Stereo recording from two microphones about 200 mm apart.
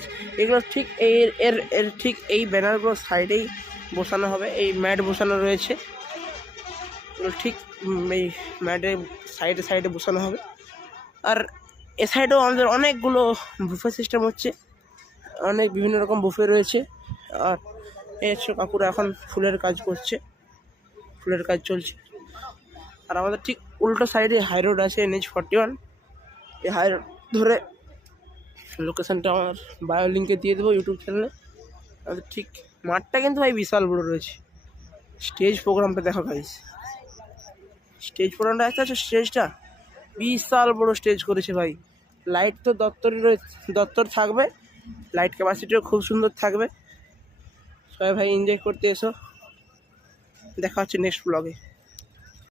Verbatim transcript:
এগুলো ঠিক এর এর এর ঠিক এই ব্যানারগুলোর সাইডেই বসানো হবে। এই ম্যাট বসানো রয়েছে, এগুলো ঠিক এই ম্যাটের সাইডে সাইডে বসানো হবে। আর এ সাইডেও আমাদের অনেকগুলো বুফে সিস্টেম হচ্ছে, অনেক বিভিন্ন রকম বুফে রয়েছে। আর এই কাকুরা এখন ফুলের কাজ করছে, ফুলের কাজ চলছে। আর আমাদের ঠিক উল্টো সাইডে হাই রোড আছে, এন এইচ ফর্টি ওয়ান। এই হাই রোড ধরে লোকেশানটা আমার বায়ো লিঙ্কে দিয়ে দেবো ইউটিউব চ্যানেলে। আমাদের ঠিক মাঠটা কিন্তু ভাই বিশাল বড়ো রয়েছে। স্টেজ প্রোগ্রামটা দেখো গাইস, স্টেজ প্রোগ্রামটা আসতে আছে, স্টেজটা বিশাল বড় স্টেজ করেছে ভাই। লাইট তো দপ্তরে দপ্তর থাকবে, লাইট ক্যাপাসিটিও খুব সুন্দর থাকবে। সবাই ভাই এনজয় করতে এসো, দেখা হচ্ছে নেক্সট ব্লগে।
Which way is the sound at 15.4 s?
15° right (ahead or behind).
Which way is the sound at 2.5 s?
15° right (ahead or behind).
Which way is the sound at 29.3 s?
35° right (ahead or behind).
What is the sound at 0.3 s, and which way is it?
Speech, 15° right (ahead or behind).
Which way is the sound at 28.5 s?
10° right (ahead or behind).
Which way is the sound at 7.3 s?
10° right (ahead or behind).